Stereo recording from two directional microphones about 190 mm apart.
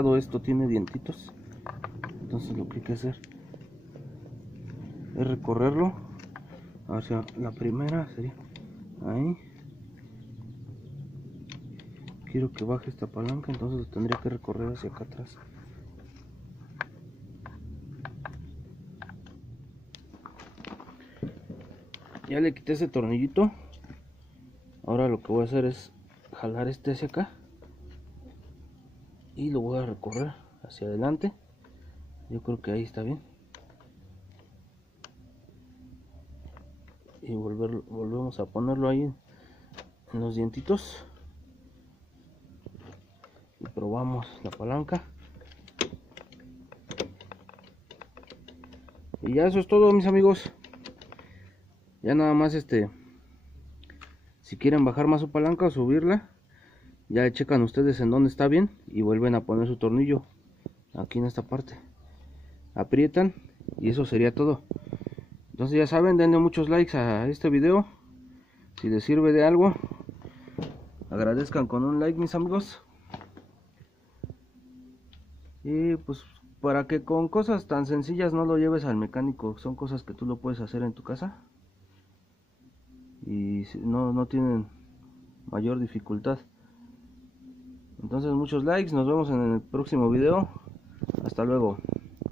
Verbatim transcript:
Todo esto tiene dientitos, entonces lo que hay que hacer es recorrerlo. O sea, la primera sería ahí. Quiero que baje esta palanca, entonces lo tendría que recorrer hacia acá atrás. Ya le quité ese tornillito. Ahora lo que voy a hacer es jalar este hacia acá y lo voy a recorrer hacia adelante. Yo creo que ahí está bien. Y volver, volvemos a ponerlo ahí en los dientitos y probamos la palanca. Y ya eso es todo, mis amigos. Ya nada más, este, si quieren bajar más su palanca o subirla, ya checan ustedes en dónde está bien y vuelven a poner su tornillo aquí en esta parte, aprietan y eso sería todo. Entonces ya saben, denle muchos likes a este video. Si les sirve de algo, agradezcan con un like, mis amigos. Y pues para que con cosas tan sencillas no lo lleves al mecánico, son cosas que tú lo puedes hacer en tu casa y no, no tienen mayor dificultad. Entonces muchos likes, nos vemos en el próximo video. Hasta luego.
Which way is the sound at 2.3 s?
10° right (ahead or behind).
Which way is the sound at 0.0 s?
10° right (ahead or behind).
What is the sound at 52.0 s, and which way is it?
Speech, 5° left (ahead or behind).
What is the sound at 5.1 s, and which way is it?
Speech, 10° right (ahead or behind).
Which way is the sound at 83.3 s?
Centre (ahead or behind).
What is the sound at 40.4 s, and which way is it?
Speech, 5° left (ahead or behind).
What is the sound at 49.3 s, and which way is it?
Speech, 5° left (ahead or behind).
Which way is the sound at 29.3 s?
5° left (ahead or behind).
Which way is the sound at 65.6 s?
5° left (ahead or behind).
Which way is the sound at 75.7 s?
Centre (ahead or behind).